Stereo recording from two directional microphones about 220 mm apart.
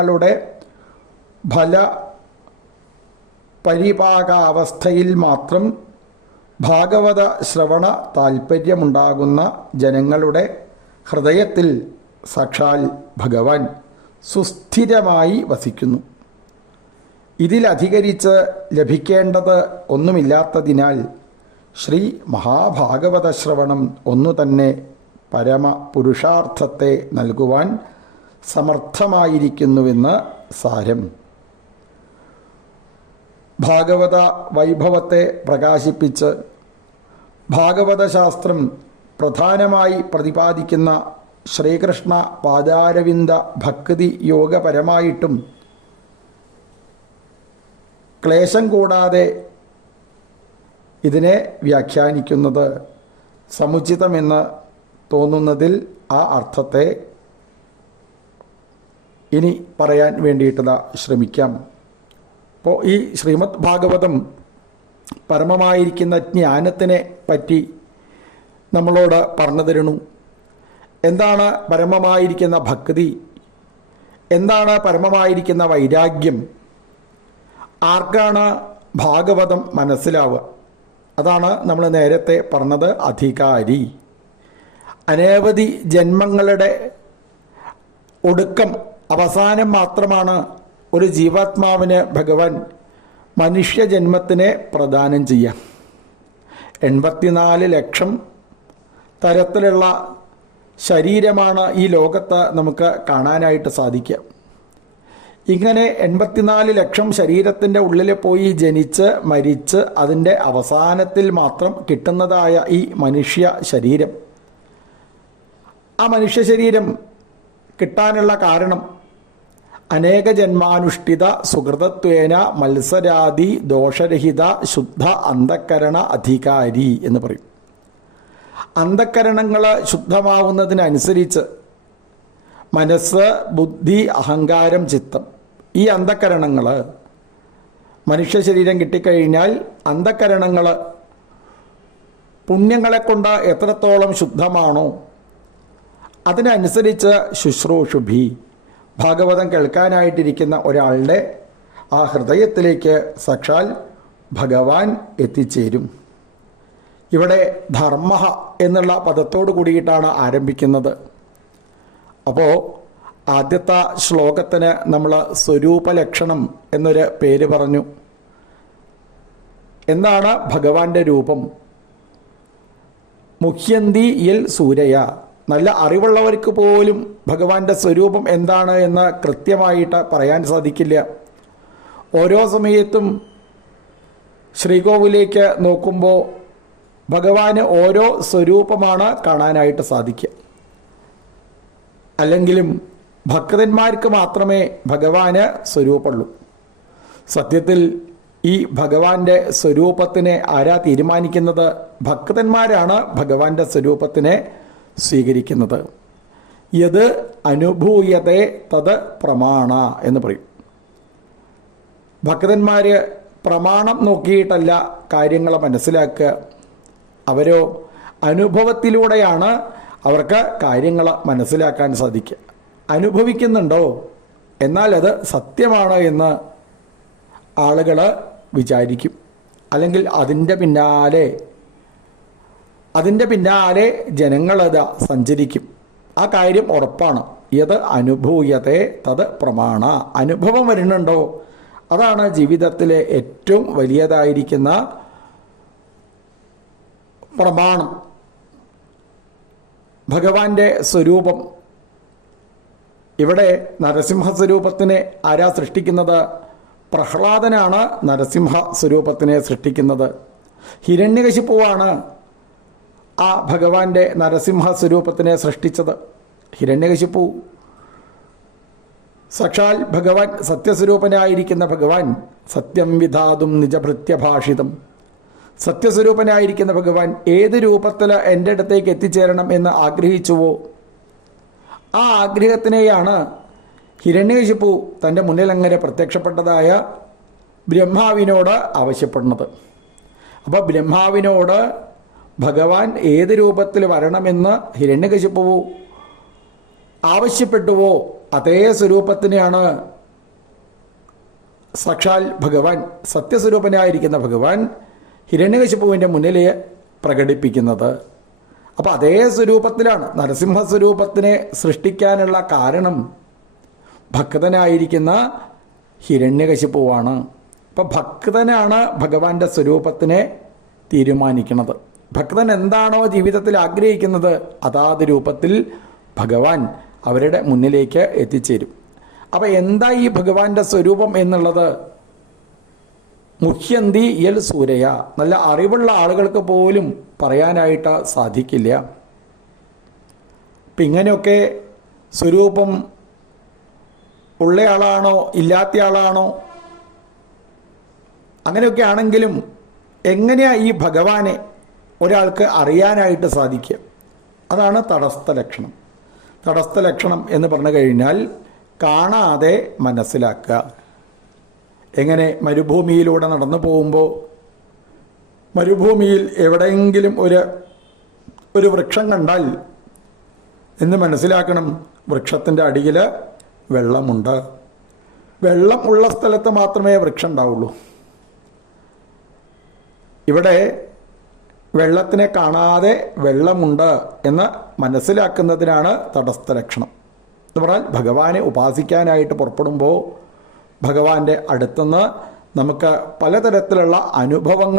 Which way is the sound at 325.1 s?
50° right (ahead or behind).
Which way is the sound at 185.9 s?
50° right (ahead or behind).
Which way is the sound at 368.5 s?
55° right (ahead or behind).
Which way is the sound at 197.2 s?
50° right (ahead or behind).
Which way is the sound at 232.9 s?
50° right (ahead or behind).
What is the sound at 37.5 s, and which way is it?
A man's voice, 50° right (ahead or behind).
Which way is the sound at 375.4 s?
55° right (ahead or behind).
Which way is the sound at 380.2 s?
55° right (ahead or behind).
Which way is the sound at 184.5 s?
55° right (ahead or behind).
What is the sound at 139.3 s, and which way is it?
A man's voice, 55° right (ahead or behind).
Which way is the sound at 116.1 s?
55° right (ahead or behind).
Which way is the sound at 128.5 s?
55° right (ahead or behind).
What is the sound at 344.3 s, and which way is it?
Speech, 50° right (ahead or behind).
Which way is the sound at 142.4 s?
50° right (ahead or behind).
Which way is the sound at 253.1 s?
55° right (ahead or behind).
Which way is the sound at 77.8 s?
55° right (ahead or behind).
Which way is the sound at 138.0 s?
55° right (ahead or behind).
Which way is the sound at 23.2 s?
55° right (ahead or behind).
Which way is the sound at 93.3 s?
50° right (ahead or behind).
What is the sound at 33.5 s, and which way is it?
A man's voice, 50° right (ahead or behind).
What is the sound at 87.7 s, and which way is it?
Zipper, 55° right (ahead or behind).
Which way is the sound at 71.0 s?
50° right (ahead or behind).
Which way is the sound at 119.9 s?
55° right (ahead or behind).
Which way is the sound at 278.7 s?
55° right (ahead or behind).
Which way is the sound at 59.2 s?
55° right (ahead or behind).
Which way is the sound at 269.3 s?
50° right (ahead or behind).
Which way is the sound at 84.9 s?
50° right (ahead or behind).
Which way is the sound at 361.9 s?
50° right (ahead or behind).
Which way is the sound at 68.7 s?
50° right (ahead or behind).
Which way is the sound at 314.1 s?
55° right (ahead or behind).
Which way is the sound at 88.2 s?
55° right (ahead or behind).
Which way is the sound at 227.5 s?
50° right (ahead or behind).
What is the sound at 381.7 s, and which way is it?
A man's voice, 50° right (ahead or behind).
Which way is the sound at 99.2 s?
55° right (ahead or behind).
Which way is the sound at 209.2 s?
50° right (ahead or behind).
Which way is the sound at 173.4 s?
50° right (ahead or behind).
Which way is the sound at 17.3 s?
55° right (ahead or behind).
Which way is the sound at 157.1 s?
55° right (ahead or behind).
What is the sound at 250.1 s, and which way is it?
Speech, 55° right (ahead or behind).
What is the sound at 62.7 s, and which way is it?
A man's voice, 50° right (ahead or behind).